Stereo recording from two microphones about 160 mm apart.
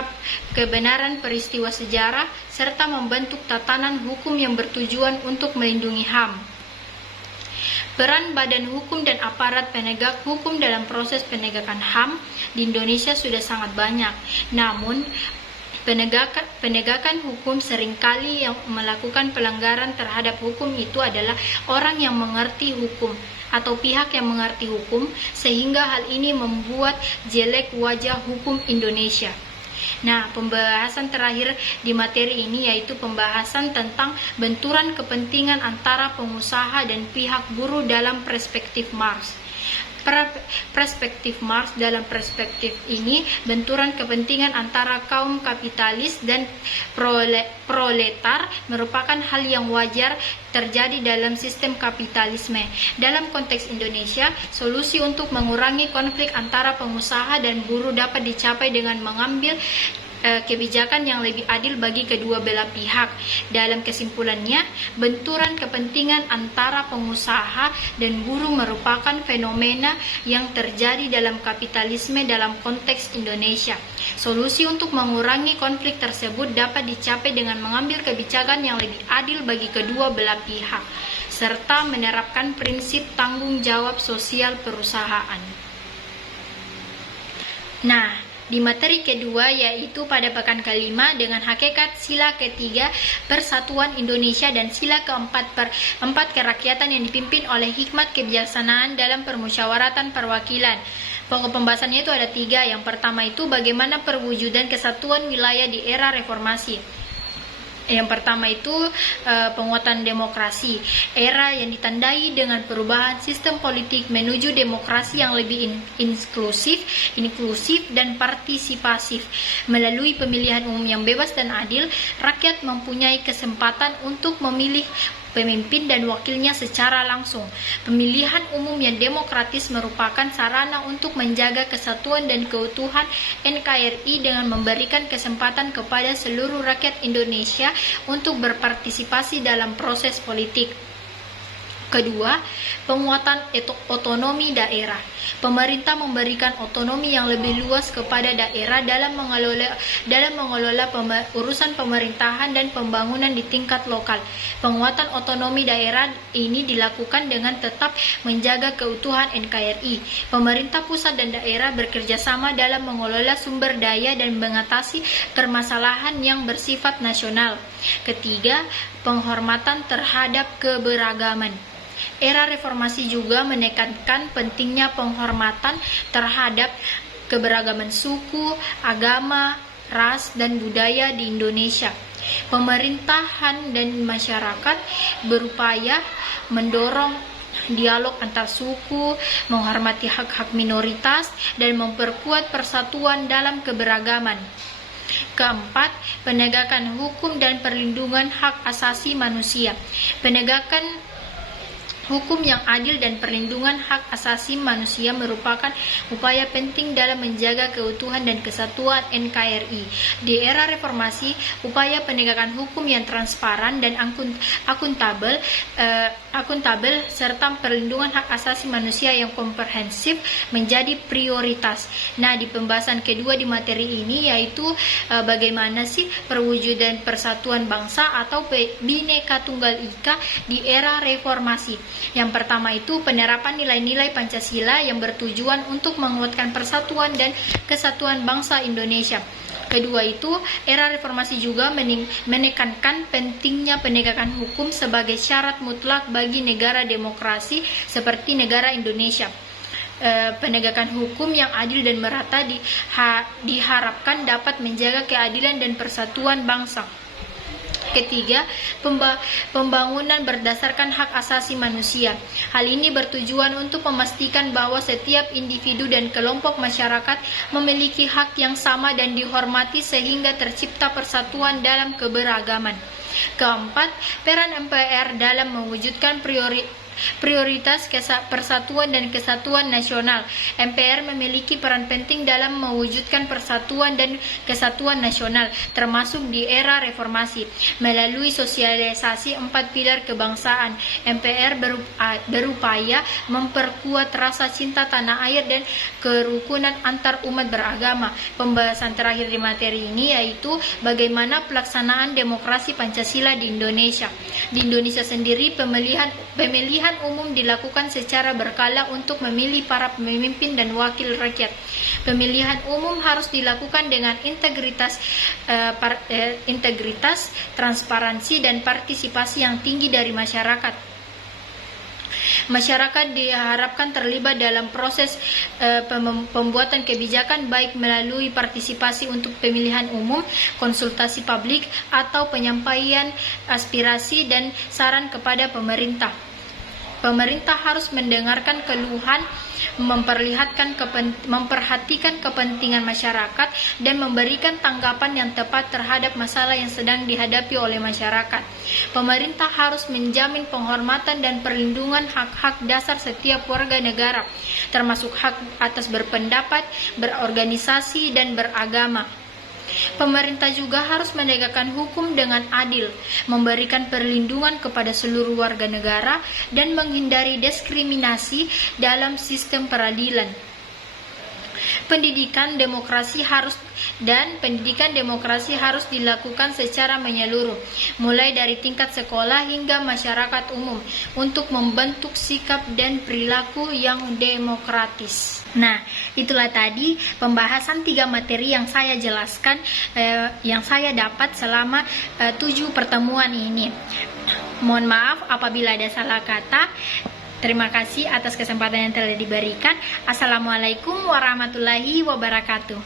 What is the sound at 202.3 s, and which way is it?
A woman's voice, 15° left (ahead or behind).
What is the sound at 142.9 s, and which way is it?
A woman's voice, 15° left (ahead or behind).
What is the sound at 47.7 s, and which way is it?
A woman's voice, 10° left (ahead or behind).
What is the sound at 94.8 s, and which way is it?
A woman's voice, 15° left (ahead or behind).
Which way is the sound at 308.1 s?
15° left (ahead or behind).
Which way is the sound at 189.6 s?
15° left (ahead or behind).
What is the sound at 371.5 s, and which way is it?
A woman's voice, 15° left (ahead or behind).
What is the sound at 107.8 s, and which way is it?
A woman's voice, 15° left (ahead or behind).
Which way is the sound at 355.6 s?
15° left (ahead or behind).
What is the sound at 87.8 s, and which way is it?
A woman's voice, 15° left (ahead or behind).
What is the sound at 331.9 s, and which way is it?
A woman's voice, 15° left (ahead or behind).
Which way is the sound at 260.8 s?
15° left (ahead or behind).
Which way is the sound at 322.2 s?
15° left (ahead or behind).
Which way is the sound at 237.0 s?
15° left (ahead or behind).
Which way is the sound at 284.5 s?
10° left (ahead or behind).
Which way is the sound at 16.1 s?
10° left (ahead or behind).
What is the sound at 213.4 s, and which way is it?
A woman's voice, 15° left (ahead or behind).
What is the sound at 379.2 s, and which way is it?
A woman's voice, 15° left (ahead or behind).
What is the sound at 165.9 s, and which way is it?
A woman's voice, 15° left (ahead or behind).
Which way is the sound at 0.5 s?
10° left (ahead or behind).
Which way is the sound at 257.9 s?
15° left (ahead or behind).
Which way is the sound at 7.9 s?
10° left (ahead or behind).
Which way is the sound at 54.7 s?
15° left (ahead or behind).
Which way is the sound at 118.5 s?
15° left (ahead or behind).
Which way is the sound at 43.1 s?
15° left (ahead or behind).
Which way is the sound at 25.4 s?
15° left (ahead or behind).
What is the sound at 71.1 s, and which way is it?
A woman's voice, 15° left (ahead or behind).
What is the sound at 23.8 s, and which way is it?
A woman's voice, 15° left (ahead or behind).